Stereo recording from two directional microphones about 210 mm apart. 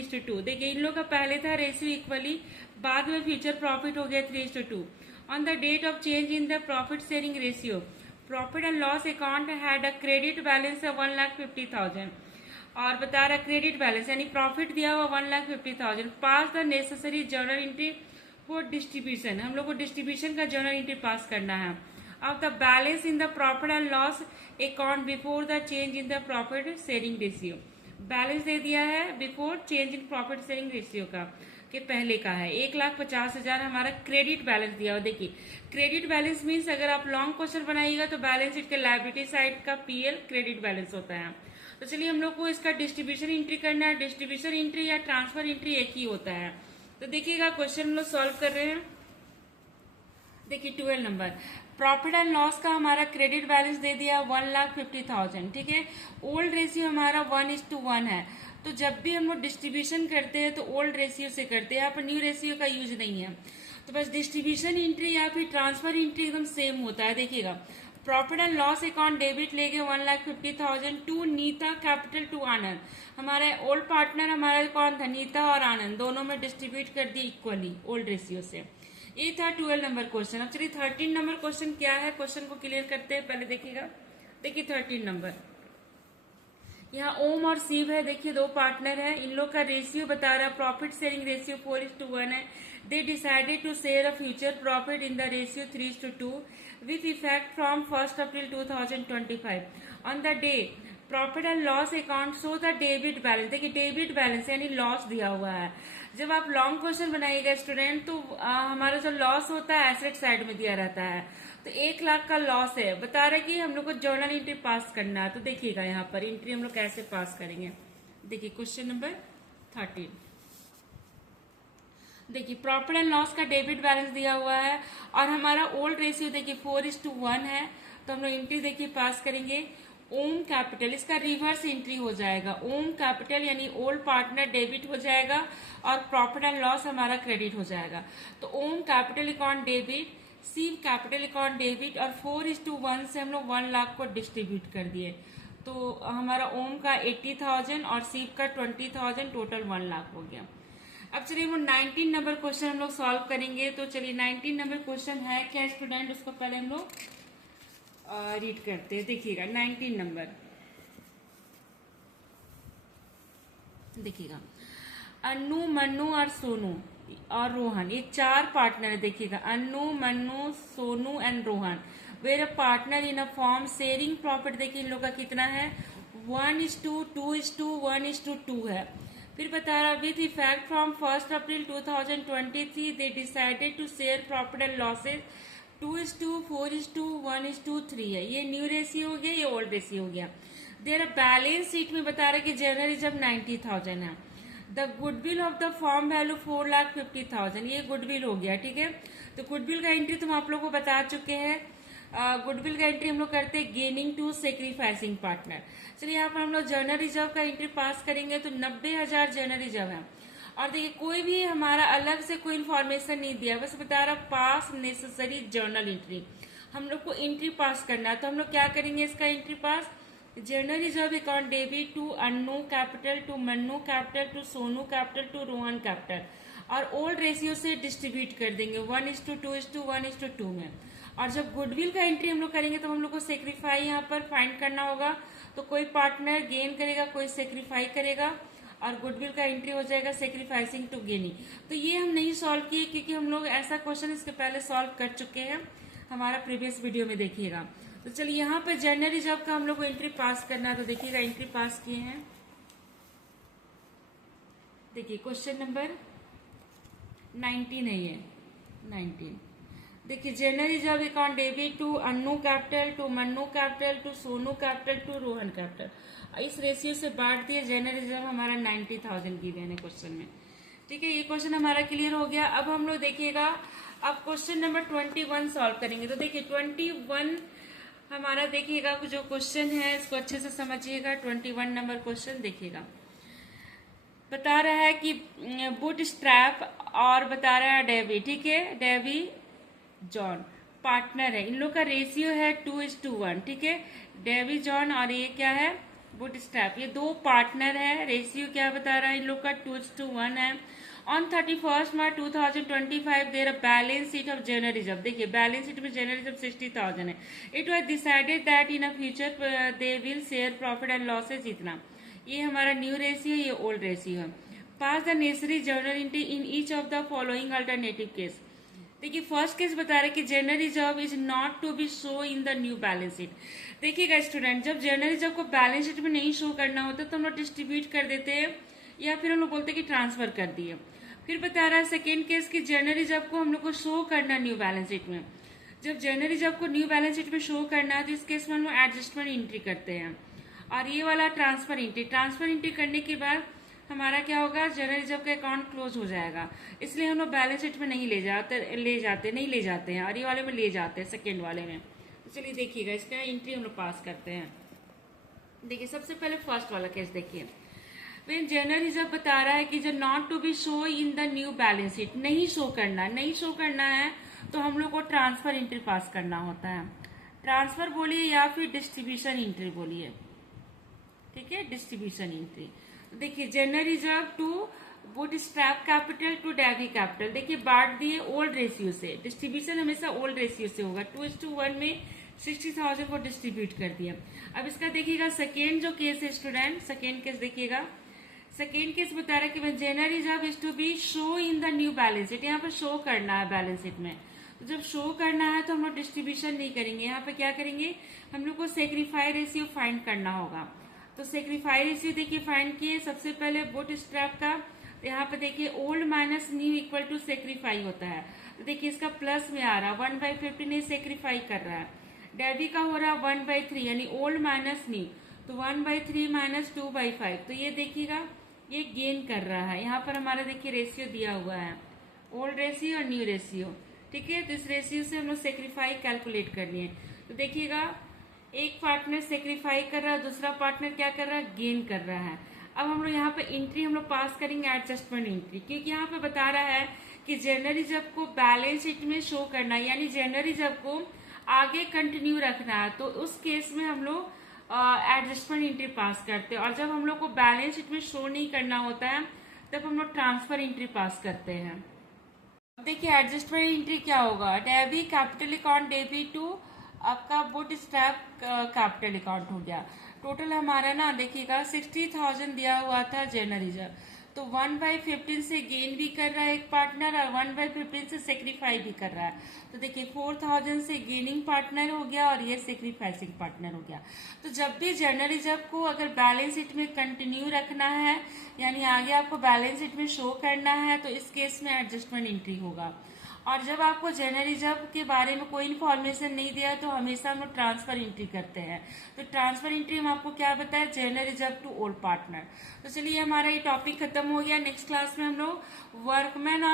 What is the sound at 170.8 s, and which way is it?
A woman's voice, 15° right (ahead or behind).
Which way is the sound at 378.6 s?
10° right (ahead or behind).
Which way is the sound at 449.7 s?
5° right (ahead or behind).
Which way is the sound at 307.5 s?
Centre (ahead or behind).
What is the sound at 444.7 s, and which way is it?
A woman's voice, 5° right (ahead or behind).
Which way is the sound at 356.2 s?
5° right (ahead or behind).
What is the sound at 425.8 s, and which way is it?
A woman's voice, 10° right (ahead or behind).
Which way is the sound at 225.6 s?
15° right (ahead or behind).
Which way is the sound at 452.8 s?
15° right (ahead or behind).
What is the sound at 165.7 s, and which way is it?
A woman's voice, 15° right (ahead or behind).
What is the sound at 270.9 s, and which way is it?
A woman's voice, 10° right (ahead or behind).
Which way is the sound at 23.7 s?
10° right (ahead or behind).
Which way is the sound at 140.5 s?
15° right (ahead or behind).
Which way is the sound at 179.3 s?
15° right (ahead or behind).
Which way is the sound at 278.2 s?
10° right (ahead or behind).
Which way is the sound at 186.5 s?
15° right (ahead or behind).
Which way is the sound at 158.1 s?
15° left (ahead or behind).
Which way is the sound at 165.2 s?
15° right (ahead or behind).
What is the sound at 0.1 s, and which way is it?
A woman's voice, 5° right (ahead or behind).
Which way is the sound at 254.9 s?
10° right (ahead or behind).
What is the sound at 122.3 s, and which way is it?
A woman's voice, 15° right (ahead or behind).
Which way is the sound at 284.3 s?
Centre (ahead or behind).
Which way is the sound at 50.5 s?
10° right (ahead or behind).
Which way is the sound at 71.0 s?
15° right (ahead or behind).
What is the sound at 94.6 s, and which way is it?
A woman's voice, 10° right (ahead or behind).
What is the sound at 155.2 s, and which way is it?
A woman's voice, 20° left (ahead or behind).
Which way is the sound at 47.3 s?
5° right (ahead or behind).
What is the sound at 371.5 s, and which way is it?
A woman's voice, 10° right (ahead or behind).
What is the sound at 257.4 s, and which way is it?
A woman's voice, 10° right (ahead or behind).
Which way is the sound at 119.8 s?
5° right (ahead or behind).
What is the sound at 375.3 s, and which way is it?
A woman's voice, 10° right (ahead or behind).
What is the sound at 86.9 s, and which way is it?
A woman's voice, 10° right (ahead or behind).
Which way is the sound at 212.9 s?
15° right (ahead or behind).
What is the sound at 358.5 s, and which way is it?
A woman's voice, 10° right (ahead or behind).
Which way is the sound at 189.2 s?
15° right (ahead or behind).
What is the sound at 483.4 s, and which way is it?
A woman's voice, 15° right (ahead or behind).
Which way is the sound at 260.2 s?
15° right (ahead or behind).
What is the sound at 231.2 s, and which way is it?
A woman's voice, 15° right (ahead or behind).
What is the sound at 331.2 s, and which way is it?
A woman's voice, centre (ahead or behind).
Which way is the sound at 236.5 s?
15° right (ahead or behind).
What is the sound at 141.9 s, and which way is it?
A woman's voice, 15° right (ahead or behind).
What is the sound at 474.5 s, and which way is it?
A woman's voice, 15° right (ahead or behind).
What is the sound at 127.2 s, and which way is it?
A woman's voice, 10° right (ahead or behind).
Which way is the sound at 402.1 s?
10° right (ahead or behind).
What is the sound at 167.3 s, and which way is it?
A woman's voice, 15° right (ahead or behind).